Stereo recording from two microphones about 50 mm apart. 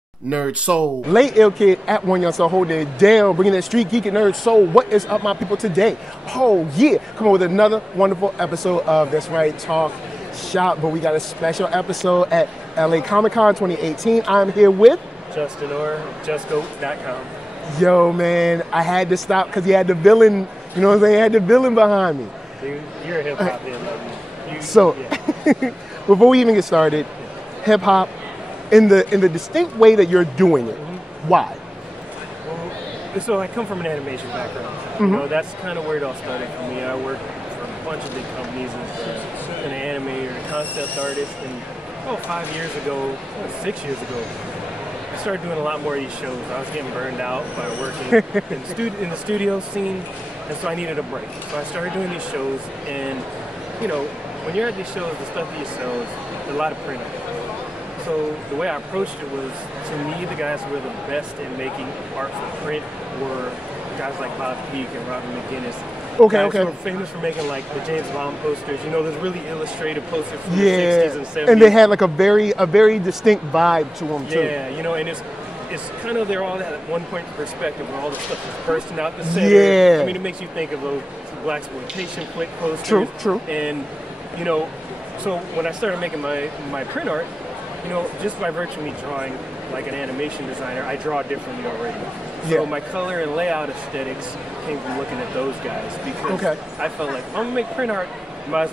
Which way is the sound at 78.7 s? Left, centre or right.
Centre.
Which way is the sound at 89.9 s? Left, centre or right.
Centre.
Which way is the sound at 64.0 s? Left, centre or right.
Right.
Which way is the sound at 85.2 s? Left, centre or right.
Centre.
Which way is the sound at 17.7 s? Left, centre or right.
Centre.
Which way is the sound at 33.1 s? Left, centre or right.
Centre.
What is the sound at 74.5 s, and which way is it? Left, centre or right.
Speech, centre.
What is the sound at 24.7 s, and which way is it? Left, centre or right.
A man's voice, centre.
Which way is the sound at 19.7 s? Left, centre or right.
Centre.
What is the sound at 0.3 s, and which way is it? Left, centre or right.
Speech, right.